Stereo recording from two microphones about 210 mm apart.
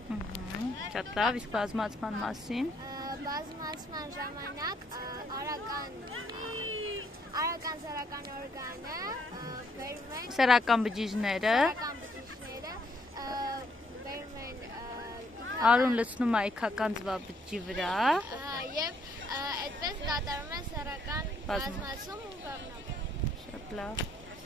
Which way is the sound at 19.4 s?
20° right (ahead or behind).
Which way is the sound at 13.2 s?
20° right (ahead or behind).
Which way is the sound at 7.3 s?
15° right (ahead or behind).